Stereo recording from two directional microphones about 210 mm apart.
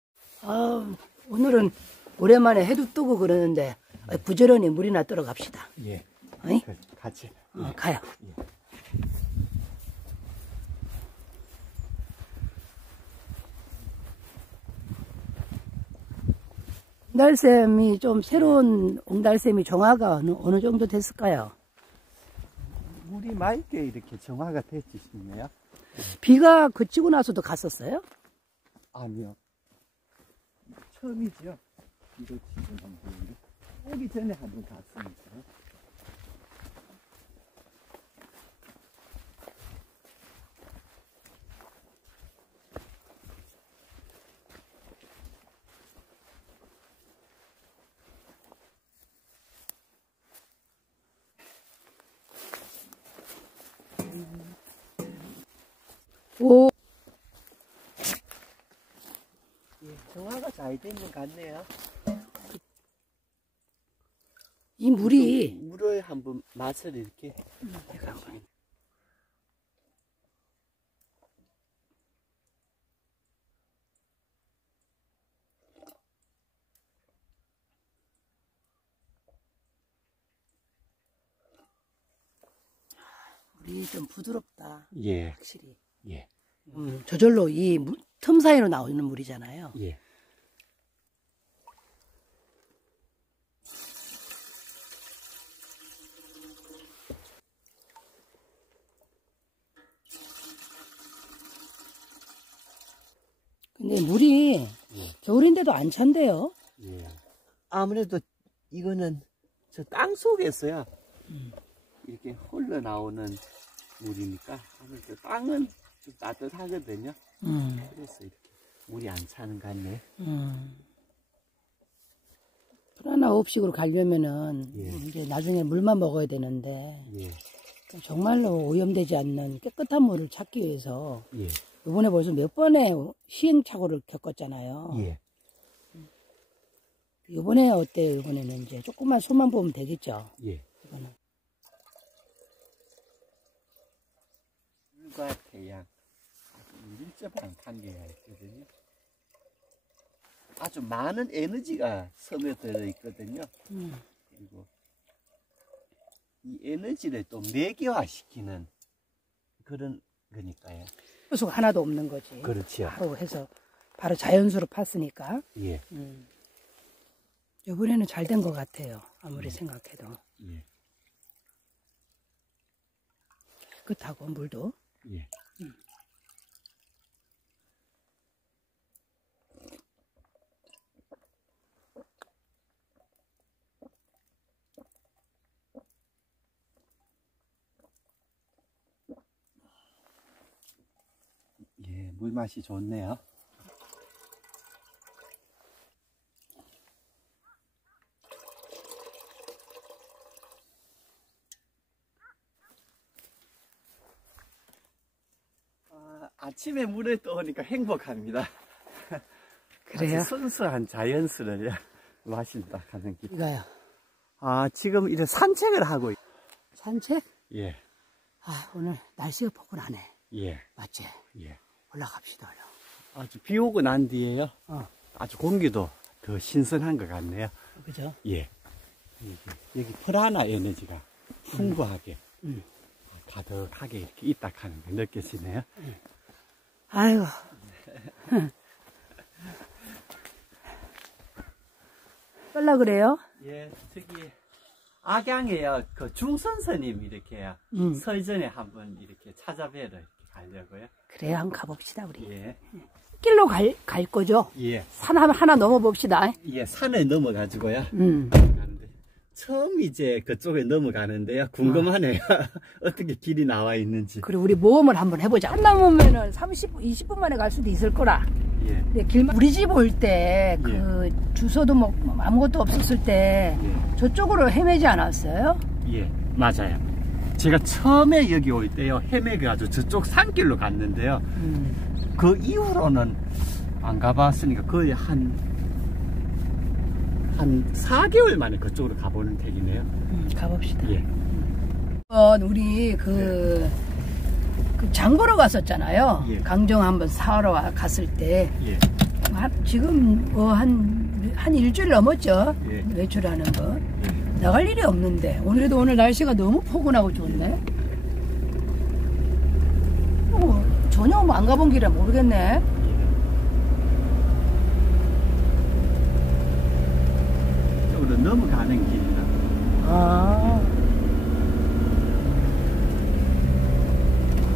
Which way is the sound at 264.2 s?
10° right (ahead or behind).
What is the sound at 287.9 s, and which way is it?
Speech, 10° right (ahead or behind).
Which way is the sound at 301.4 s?
Centre (ahead or behind).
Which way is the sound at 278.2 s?
5° right (ahead or behind).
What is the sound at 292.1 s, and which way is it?
Speech, centre (ahead or behind).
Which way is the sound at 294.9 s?
Centre (ahead or behind).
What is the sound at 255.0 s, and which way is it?
Speech, 10° right (ahead or behind).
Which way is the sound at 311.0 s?
Centre (ahead or behind).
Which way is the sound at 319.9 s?
10° right (ahead or behind).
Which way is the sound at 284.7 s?
15° right (ahead or behind).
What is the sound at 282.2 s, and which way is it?
Speech, 5° left (ahead or behind).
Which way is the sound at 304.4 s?
Centre (ahead or behind).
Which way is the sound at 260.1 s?
10° right (ahead or behind).